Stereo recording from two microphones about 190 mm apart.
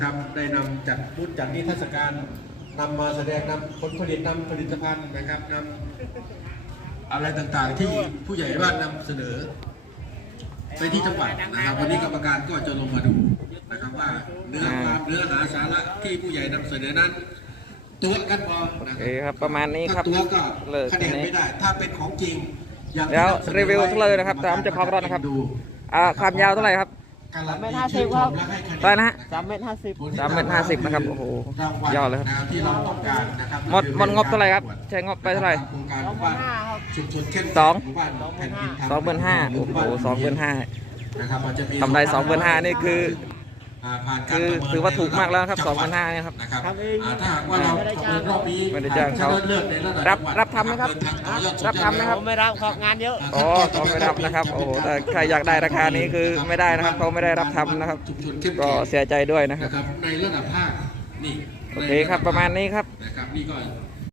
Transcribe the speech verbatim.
ทำได้นำจัดบูธจัดนิทรรศการนำมาแสดงนำผลผลิตนำผลิตภัณฑ์นะครับนำอะไรต่างๆที่ผู้ใหญ่บ้านนำเสนอไปที่จังหวัดนะครับวันนี้กรรมการก็จะลงมาดูนะครับว่าเนื้อความเนื้อหาสาระที่ผู้ใหญ่นำเสนอนั้นตัวกันพอนะครับประมาณนี้ครับตัวก็คะแนนไม่ได้ถ้าเป็นของจริงแล้วรีวิวเท่าเลยนะครับตามจะพอรอดนะครับอ่าความยาวเท่าไหร่ครับสามเมตรห้าสิบครับไปนะฮะสามเมตรห้าสิบสามเมตรห้าสิบนะครับโอ้โหยาวเลยครับหมดหมดงบเท่าไหร่ครับใช้งบไปเท่าไหร่สองสองหมื่นห้าโอ้โหสองหมื่นห้าทำได้สองหมื่นห้านี่คือคือถือว่าถูกมากแล้วครับสองพันห้าเนี่ยครับถ้าหากว่าเรารอบนี้ไม่ได้จ้างเขารับรับทำไหมครับรับทำไหมครับไม่รับครับงานเยอะอ๋อเขาไม่รับนะครับโอ้โหแต่ใครอยากได้ราคานี้คือไม่ได้นะครับเขาไม่ได้รับทำนะครับก็เสียใจด้วยนะครับในระดับภาคนี่โอเคครับประมาณนี้ครับนี่ก็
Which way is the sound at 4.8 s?
50° left (ahead or behind).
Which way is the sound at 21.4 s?
40° left (ahead or behind).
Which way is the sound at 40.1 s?
10° left (ahead or behind).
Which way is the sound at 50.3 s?
15° left (ahead or behind).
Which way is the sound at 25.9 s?
10° left (ahead or behind).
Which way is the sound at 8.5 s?
10° left (ahead or behind).